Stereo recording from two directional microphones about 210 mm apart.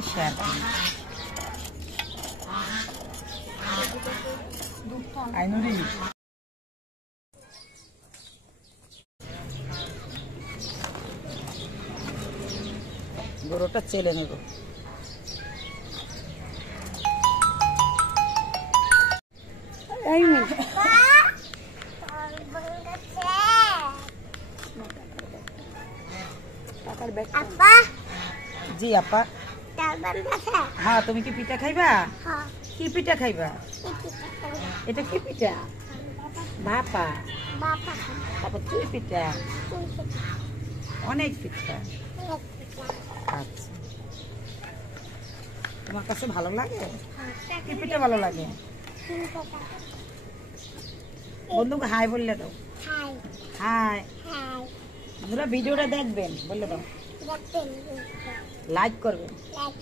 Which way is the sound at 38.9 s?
5° right (ahead or behind).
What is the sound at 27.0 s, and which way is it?
A child's voice, 10° left (ahead or behind).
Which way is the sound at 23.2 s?
Centre (ahead or behind).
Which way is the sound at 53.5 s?
Centre (ahead or behind).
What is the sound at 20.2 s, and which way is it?
A child's voice, 25° right (ahead or behind).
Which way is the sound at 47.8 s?
10° left (ahead or behind).